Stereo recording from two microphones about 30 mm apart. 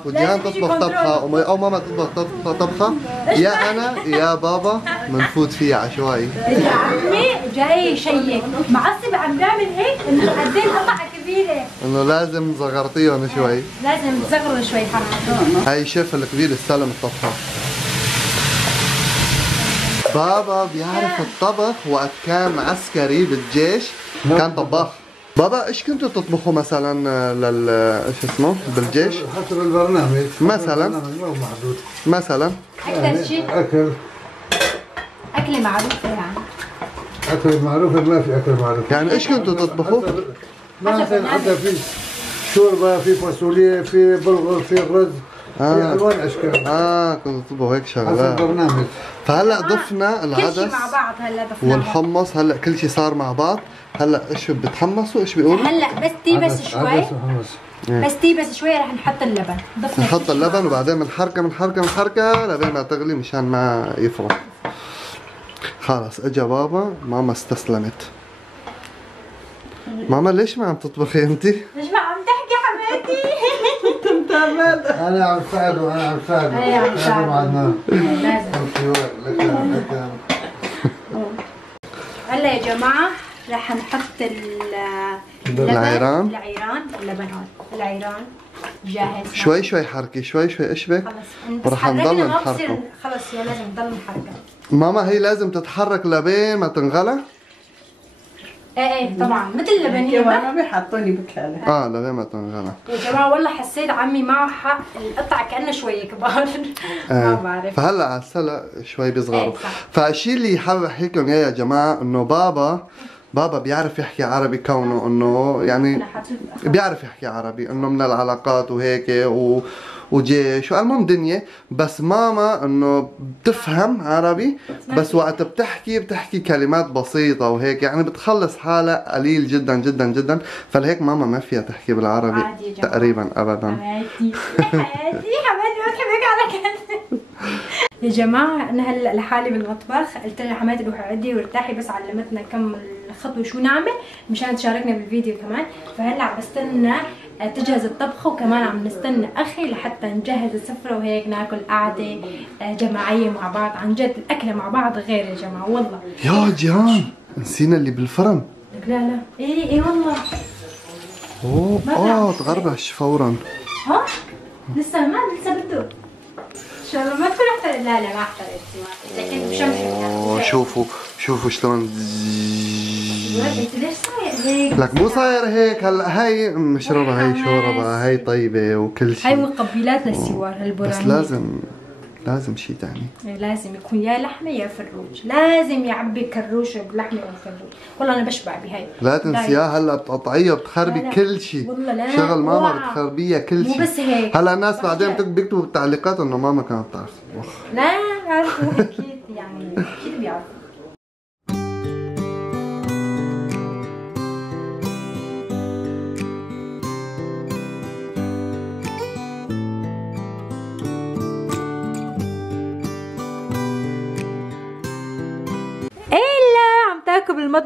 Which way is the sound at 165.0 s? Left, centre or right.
Centre.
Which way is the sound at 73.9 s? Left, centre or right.
Centre.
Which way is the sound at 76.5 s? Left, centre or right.
Centre.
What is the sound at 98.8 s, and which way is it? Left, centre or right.
A woman's voice, centre.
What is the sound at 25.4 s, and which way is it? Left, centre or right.
Speech, left.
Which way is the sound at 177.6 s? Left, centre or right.
Centre.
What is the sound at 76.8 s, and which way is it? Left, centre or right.
Speech, centre.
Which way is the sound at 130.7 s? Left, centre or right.
Centre.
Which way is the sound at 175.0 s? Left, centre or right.
Centre.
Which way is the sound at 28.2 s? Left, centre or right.
Centre.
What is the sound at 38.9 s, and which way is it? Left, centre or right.
Speech, left.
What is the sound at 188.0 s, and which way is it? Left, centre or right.
Speech, centre.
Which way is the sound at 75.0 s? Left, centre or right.
Right.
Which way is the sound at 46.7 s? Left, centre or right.
Left.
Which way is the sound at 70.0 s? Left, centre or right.
Centre.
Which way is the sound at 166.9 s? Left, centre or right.
Centre.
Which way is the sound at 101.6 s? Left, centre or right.
Centre.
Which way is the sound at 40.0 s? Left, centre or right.
Centre.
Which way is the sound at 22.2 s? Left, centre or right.
Centre.